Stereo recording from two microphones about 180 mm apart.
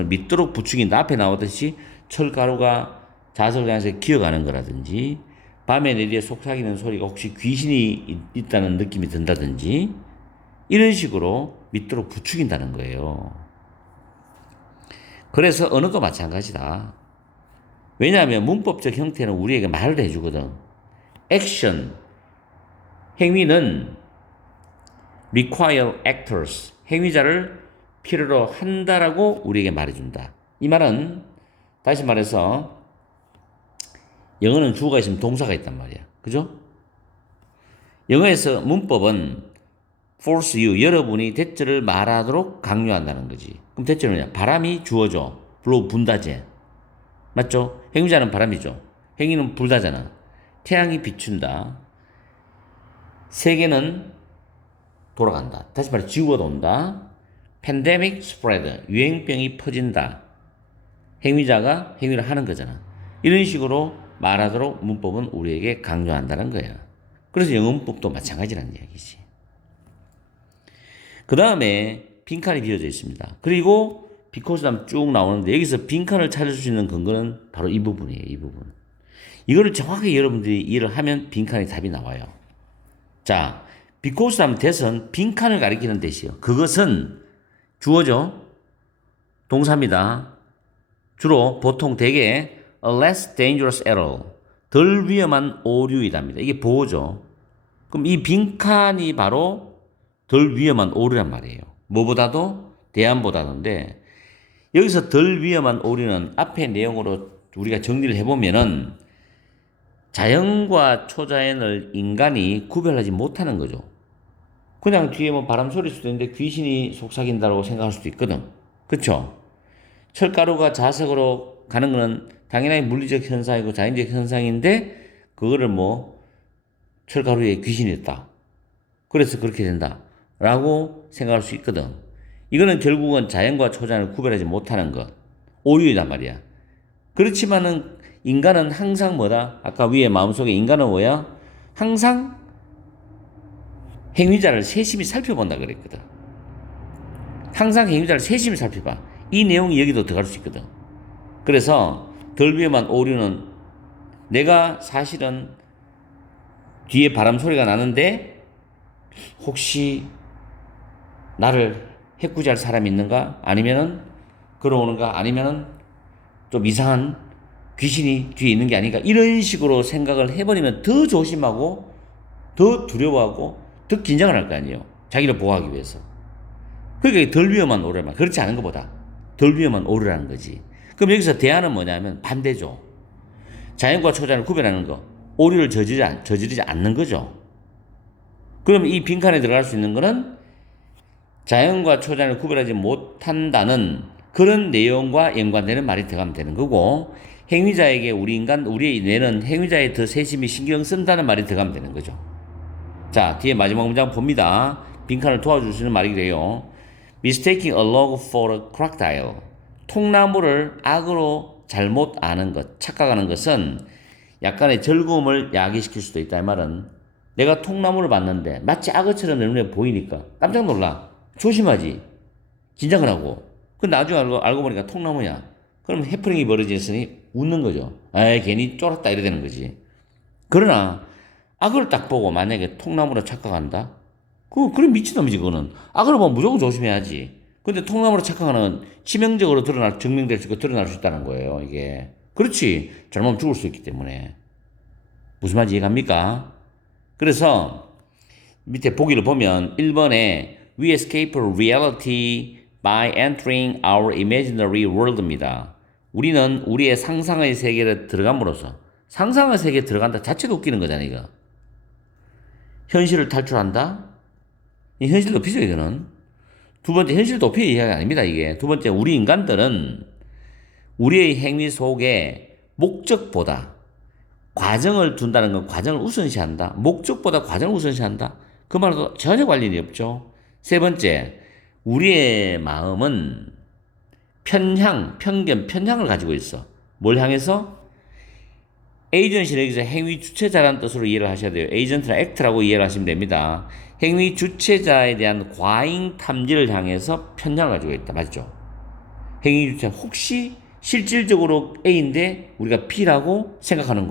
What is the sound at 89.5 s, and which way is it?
Speech, 45° left (ahead or behind).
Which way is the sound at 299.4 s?
45° left (ahead or behind).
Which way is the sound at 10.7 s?
40° left (ahead or behind).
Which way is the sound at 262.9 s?
45° left (ahead or behind).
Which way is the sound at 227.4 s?
35° left (ahead or behind).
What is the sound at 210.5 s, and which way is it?
Speech, 45° left (ahead or behind).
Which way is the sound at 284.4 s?
45° left (ahead or behind).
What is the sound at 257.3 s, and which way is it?
Speech, 50° left (ahead or behind).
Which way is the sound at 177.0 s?
45° left (ahead or behind).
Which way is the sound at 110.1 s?
45° left (ahead or behind).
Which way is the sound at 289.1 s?
45° left (ahead or behind).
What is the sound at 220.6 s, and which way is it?
Speech, 35° left (ahead or behind).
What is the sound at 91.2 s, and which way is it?
Speech, 45° left (ahead or behind).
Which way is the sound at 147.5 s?
45° left (ahead or behind).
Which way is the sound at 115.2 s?
45° left (ahead or behind).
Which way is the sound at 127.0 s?
50° left (ahead or behind).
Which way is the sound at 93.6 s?
45° left (ahead or behind).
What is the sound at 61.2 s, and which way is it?
A man's voice, 50° left (ahead or behind).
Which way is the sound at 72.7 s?
45° left (ahead or behind).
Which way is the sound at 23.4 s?
55° left (ahead or behind).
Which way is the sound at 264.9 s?
50° left (ahead or behind).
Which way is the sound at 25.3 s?
50° left (ahead or behind).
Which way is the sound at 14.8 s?
45° left (ahead or behind).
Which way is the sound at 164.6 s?
40° left (ahead or behind).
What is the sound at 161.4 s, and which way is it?
Speech, 40° left (ahead or behind).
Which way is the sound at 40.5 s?
45° left (ahead or behind).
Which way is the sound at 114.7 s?
45° left (ahead or behind).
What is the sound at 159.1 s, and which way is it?
Speech, 45° left (ahead or behind).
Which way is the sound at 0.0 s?
45° left (ahead or behind).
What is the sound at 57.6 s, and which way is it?
A man's voice, 50° left (ahead or behind).